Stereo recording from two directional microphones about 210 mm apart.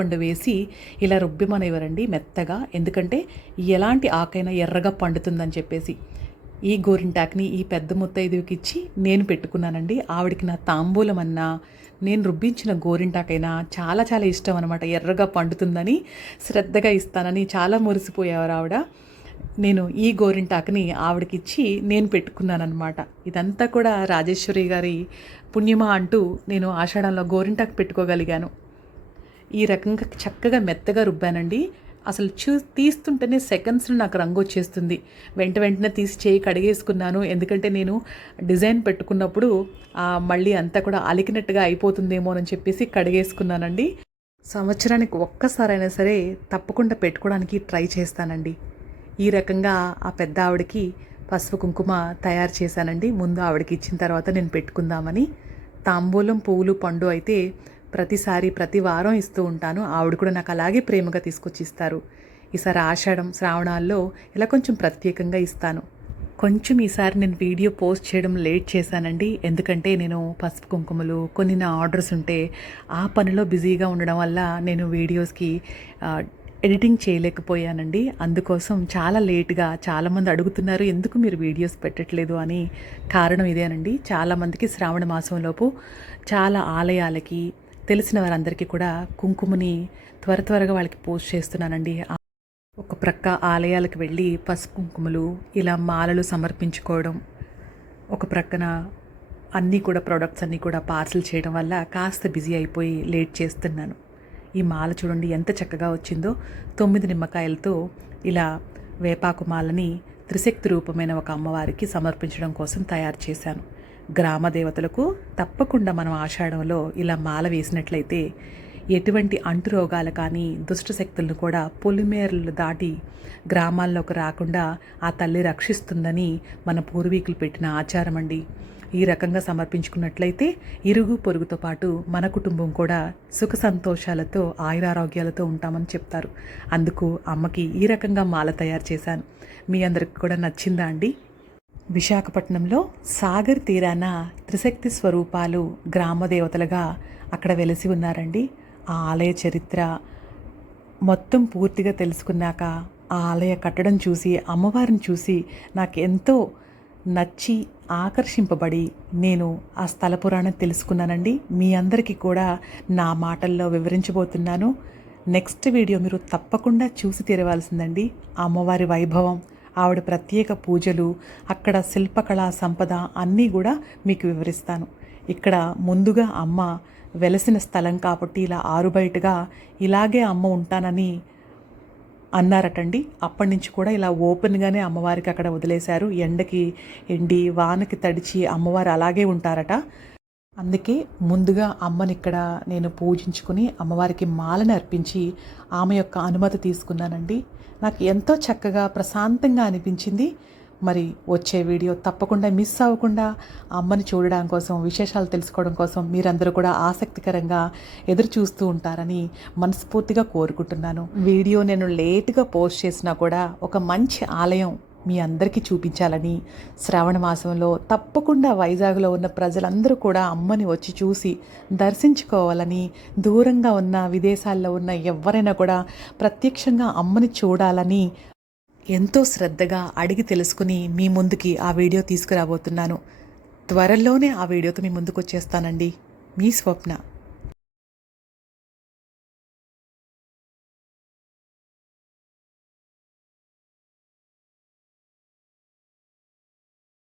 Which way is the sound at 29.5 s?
5° right (ahead or behind).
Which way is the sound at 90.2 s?
5° left (ahead or behind).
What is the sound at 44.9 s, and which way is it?
A woman's voice, 10° right (ahead or behind).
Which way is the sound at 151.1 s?
5° right (ahead or behind).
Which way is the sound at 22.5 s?
5° right (ahead or behind).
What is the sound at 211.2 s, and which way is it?
A woman's voice, 15° right (ahead or behind).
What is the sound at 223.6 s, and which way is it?
A woman's voice, 5° right (ahead or behind).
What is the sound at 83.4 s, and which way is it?
A woman's voice, 10° left (ahead or behind).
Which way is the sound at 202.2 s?
Centre (ahead or behind).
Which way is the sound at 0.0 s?
Centre (ahead or behind).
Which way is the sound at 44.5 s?
15° right (ahead or behind).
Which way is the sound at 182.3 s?
5° right (ahead or behind).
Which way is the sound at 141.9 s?
20° right (ahead or behind).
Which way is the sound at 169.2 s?
15° left (ahead or behind).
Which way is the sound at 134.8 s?
5° left (ahead or behind).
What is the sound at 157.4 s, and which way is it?
A woman's voice, 5° left (ahead or behind).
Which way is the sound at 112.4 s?
Centre (ahead or behind).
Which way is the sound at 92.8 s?
15° right (ahead or behind).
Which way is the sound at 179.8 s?
5° left (ahead or behind).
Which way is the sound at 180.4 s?
15° left (ahead or behind).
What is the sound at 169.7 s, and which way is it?
A woman's voice, 5° left (ahead or behind).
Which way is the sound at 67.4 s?
Centre (ahead or behind).